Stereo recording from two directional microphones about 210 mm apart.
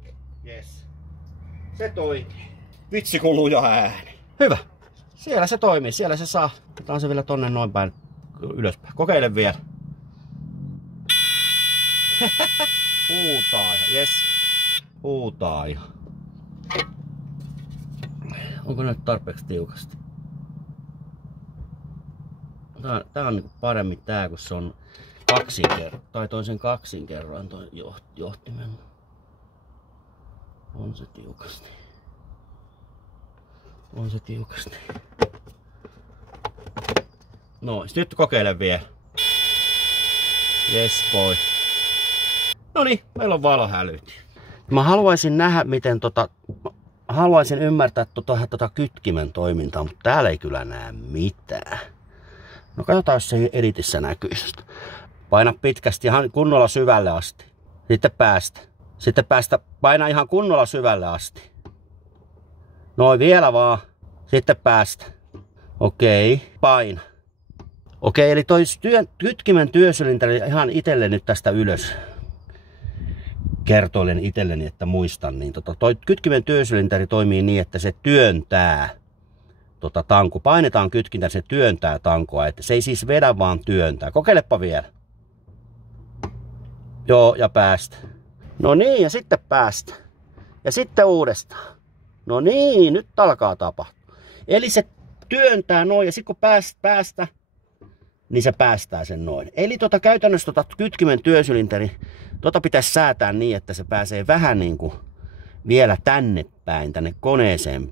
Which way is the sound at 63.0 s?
25° right (ahead or behind).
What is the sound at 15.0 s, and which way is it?
Speech, 30° right (ahead or behind).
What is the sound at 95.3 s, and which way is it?
Speech, 40° right (ahead or behind).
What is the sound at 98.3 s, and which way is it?
Speech, 35° right (ahead or behind).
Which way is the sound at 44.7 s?
Centre (ahead or behind).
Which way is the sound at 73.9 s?
30° right (ahead or behind).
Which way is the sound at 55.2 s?
30° right (ahead or behind).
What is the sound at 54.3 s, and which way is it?
Speech, 10° left (ahead or behind).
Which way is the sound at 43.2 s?
30° right (ahead or behind).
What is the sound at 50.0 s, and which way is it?
Speech, 5° left (ahead or behind).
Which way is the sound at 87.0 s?
30° right (ahead or behind).